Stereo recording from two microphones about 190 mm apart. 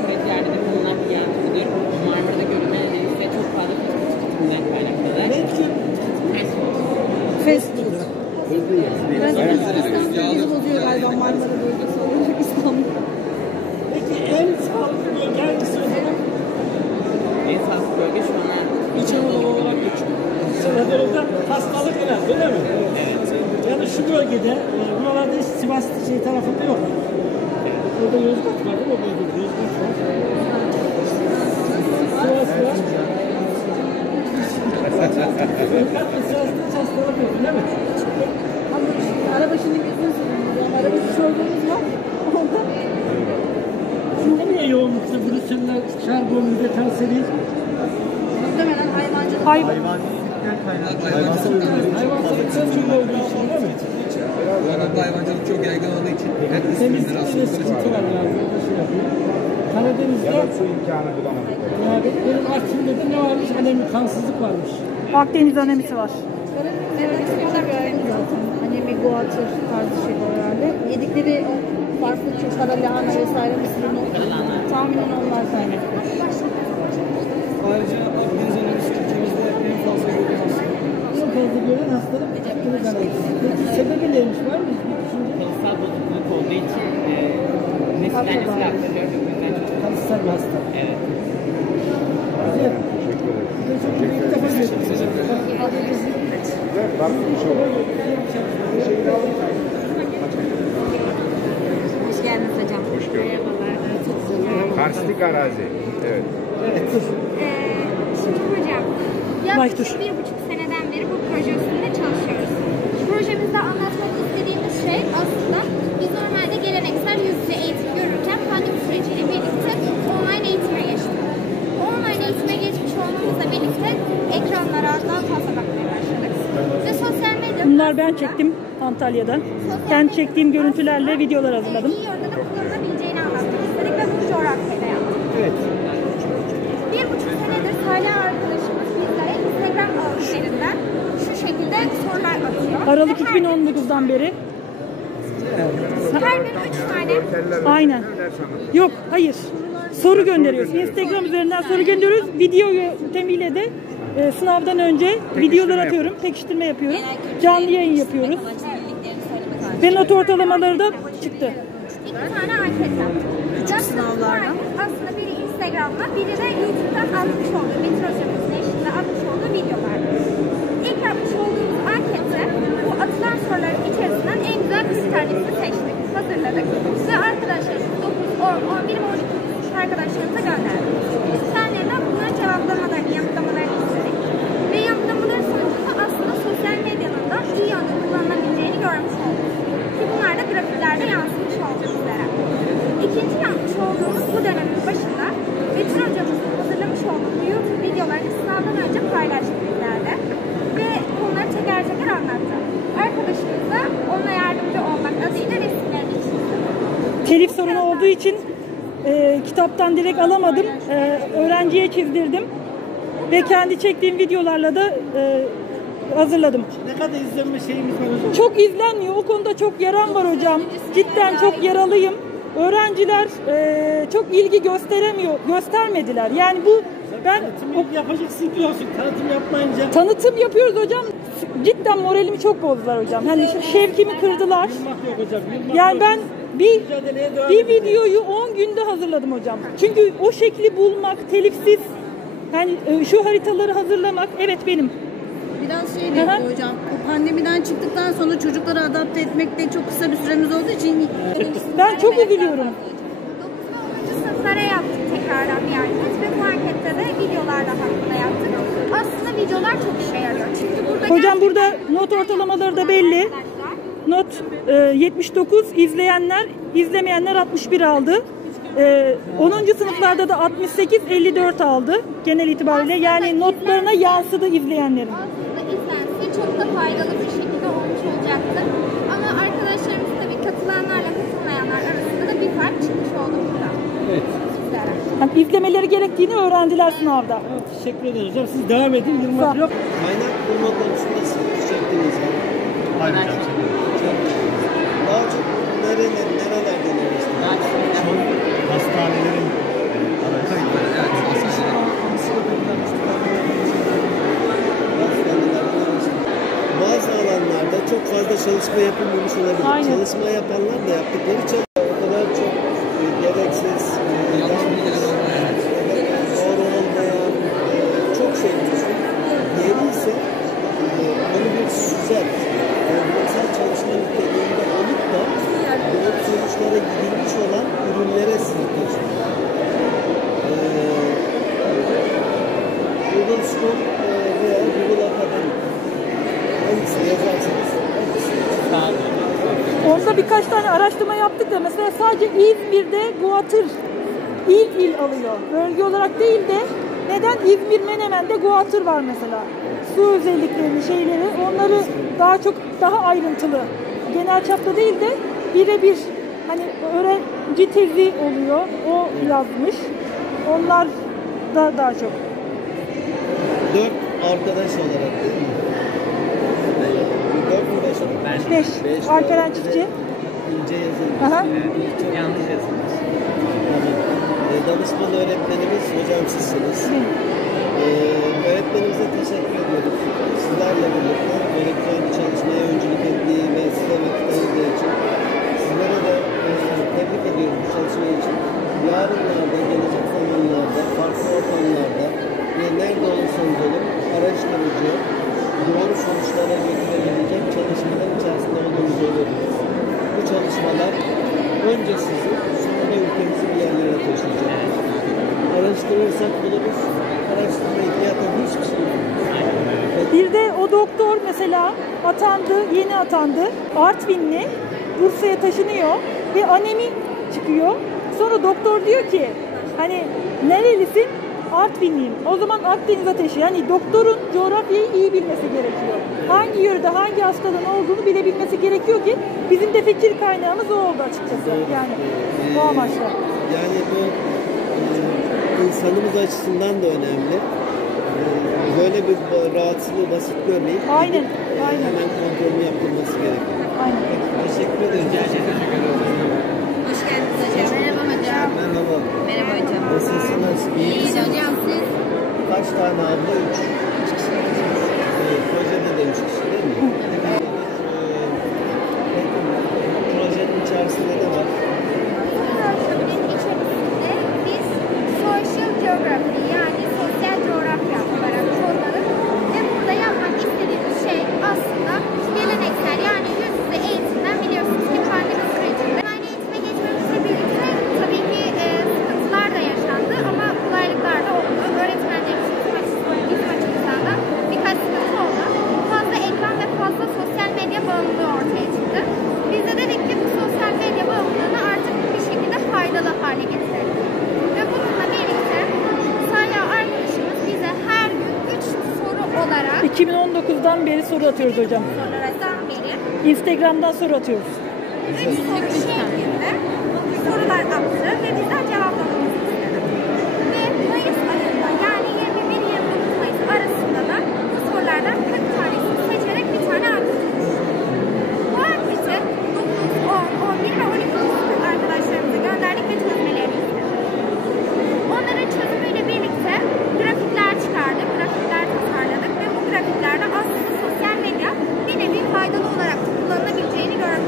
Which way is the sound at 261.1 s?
30° left (ahead or behind).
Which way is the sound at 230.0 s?
20° left (ahead or behind).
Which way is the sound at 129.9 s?
25° left (ahead or behind).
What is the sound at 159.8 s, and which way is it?
Speech, 20° left (ahead or behind).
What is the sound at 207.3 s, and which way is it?
Music, 25° left (ahead or behind).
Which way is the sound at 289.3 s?
15° left (ahead or behind).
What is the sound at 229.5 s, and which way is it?
Speech, 40° left (ahead or behind).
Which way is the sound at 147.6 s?
50° left (ahead or behind).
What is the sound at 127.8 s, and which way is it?
Chatter, 30° left (ahead or behind).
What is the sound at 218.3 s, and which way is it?
Speech, 25° left (ahead or behind).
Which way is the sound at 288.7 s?
35° left (ahead or behind).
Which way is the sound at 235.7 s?
20° left (ahead or behind).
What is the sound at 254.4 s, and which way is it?
Vehicle, 10° right (ahead or behind).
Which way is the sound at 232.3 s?
20° left (ahead or behind).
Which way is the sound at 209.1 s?
30° left (ahead or behind).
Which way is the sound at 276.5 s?
20° right (ahead or behind).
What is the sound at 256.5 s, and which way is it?
Chatter, 15° right (ahead or behind).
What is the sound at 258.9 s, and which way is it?
Chatter, 10° right (ahead or behind).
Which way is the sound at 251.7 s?
20° left (ahead or behind).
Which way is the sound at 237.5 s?
30° left (ahead or behind).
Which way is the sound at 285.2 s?
20° left (ahead or behind).